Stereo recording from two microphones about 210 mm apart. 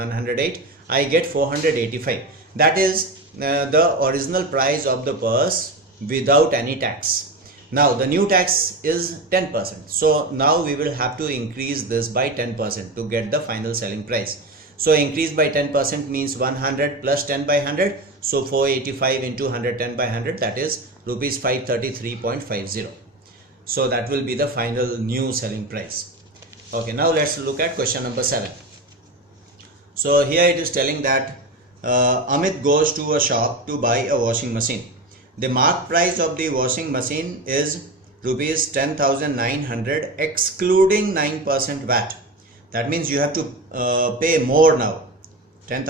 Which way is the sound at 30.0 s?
45° right (ahead or behind).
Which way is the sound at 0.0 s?
45° right (ahead or behind).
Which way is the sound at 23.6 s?
45° right (ahead or behind).